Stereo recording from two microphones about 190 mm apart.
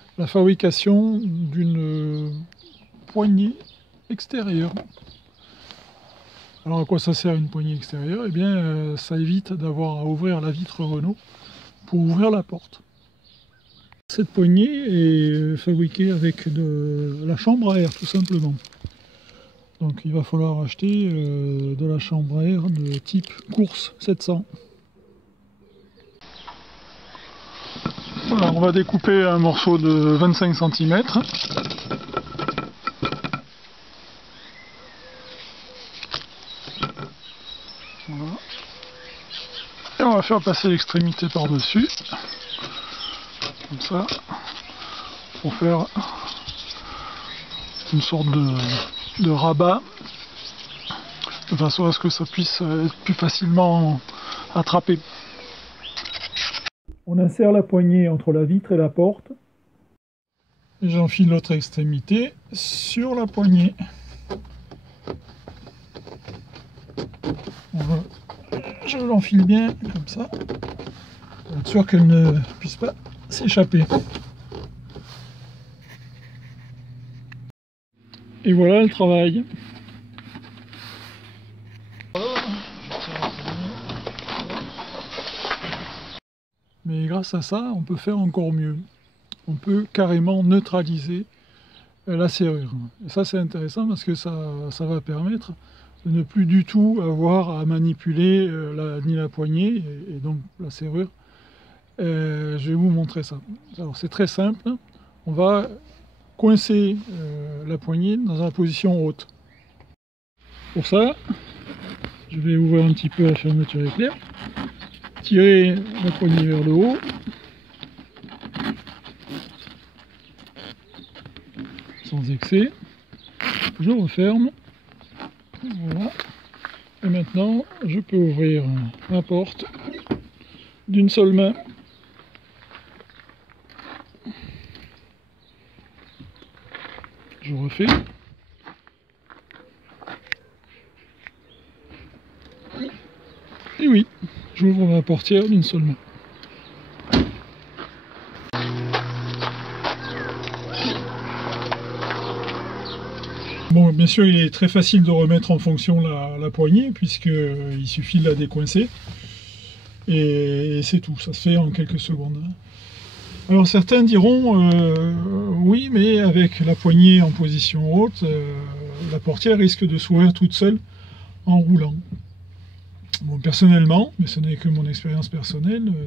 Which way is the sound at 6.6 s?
Centre (ahead or behind).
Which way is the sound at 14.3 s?
15° right (ahead or behind).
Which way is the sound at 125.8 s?
20° right (ahead or behind).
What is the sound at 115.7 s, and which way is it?
Speech, 30° right (ahead or behind).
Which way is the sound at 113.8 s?
15° right (ahead or behind).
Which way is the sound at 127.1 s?
5° right (ahead or behind).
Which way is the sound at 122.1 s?
10° right (ahead or behind).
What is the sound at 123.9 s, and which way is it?
Speech, 10° right (ahead or behind).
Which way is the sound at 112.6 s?
10° right (ahead or behind).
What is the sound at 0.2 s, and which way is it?
Speech, centre (ahead or behind).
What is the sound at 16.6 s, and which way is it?
Speech, 25° right (ahead or behind).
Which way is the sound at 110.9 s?
Centre (ahead or behind).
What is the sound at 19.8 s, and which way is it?
Speech, 20° right (ahead or behind).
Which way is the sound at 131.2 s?
5° right (ahead or behind).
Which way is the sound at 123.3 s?
20° right (ahead or behind).